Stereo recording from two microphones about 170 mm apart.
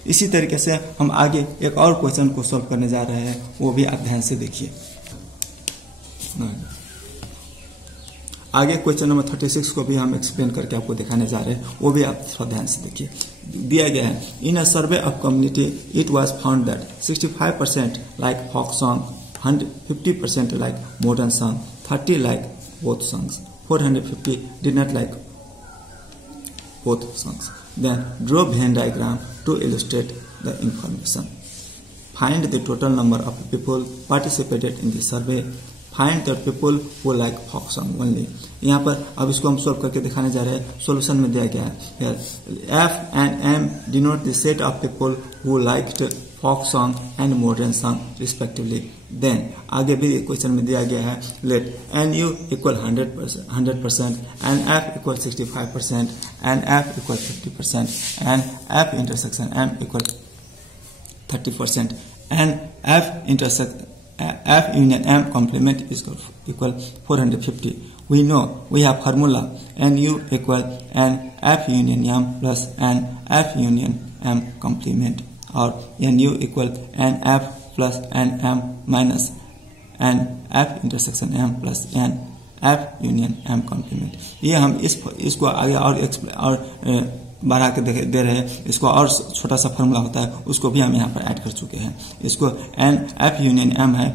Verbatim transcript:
इसी तरीके से हम आगे एक और क्वेश्चन को सॉल्व करने जा रहे हैं, वो भी आप ध्यान से देखिए। आगे क्वेश्चन नंबर थर्टी सिक्स को भी हम एक्सप्लेन करके आपको दिखाने जा रहे हैं, वो भी आप थोड़ा ध्यान से देखिए। दिया गया है, इन अ survey of community it was found that sixty five percent like folk song, fifty percent like modern song, thirty like both songs, four hundred fifty did not like both songs. Then draw Venn diagram to illustrate the information. Find the total number of people participated in the survey. Find the people who like folk song only. यहाँ पर अब इसको हम solve करके दिखाने जा रहे हैं। सॉल्यूशन में दिया गया है F and M denote the set of people who liked folk song and modern song respectively. Then आगे भी क्वेश्चन में दिया गया है let N U equal hundred percent, hundred percent, and F equal sixty five percent, and F equal fifty percent, and F intersection M equal thirty percent, and F intersection F union M complement is equal four hundred fifty. We know we have formula N U equal N F union M plus N F union M complement, or N U equal N F plus N M minus N F intersection M plus N F union M complement. ये हम इस इसको आगे और और बढ़ा के दे रहे हैं। इसको और छोटा सा फॉर्मूला होता है, उसको भी हम यहाँ पर ऐड कर चुके हैं। इसको N F union M है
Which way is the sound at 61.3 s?
30° right (ahead or behind).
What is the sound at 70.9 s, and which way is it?
A man's voice, 30° right (ahead or behind).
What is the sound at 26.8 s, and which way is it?
A man's voice, 25° right (ahead or behind).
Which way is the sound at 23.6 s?
25° right (ahead or behind).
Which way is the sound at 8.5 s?
30° right (ahead or behind).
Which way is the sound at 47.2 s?
25° right (ahead or behind).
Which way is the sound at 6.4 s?
25° right (ahead or behind).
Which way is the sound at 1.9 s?
45° right (ahead or behind).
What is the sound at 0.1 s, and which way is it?
Speech, 50° right (ahead or behind).